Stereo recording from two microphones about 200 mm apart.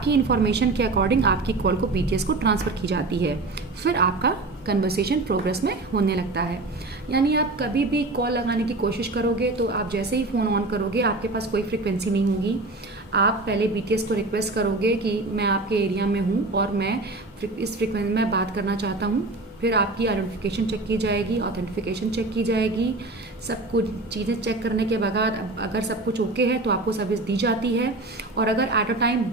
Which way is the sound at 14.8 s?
55° right (ahead or behind).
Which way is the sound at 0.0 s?
55° right (ahead or behind).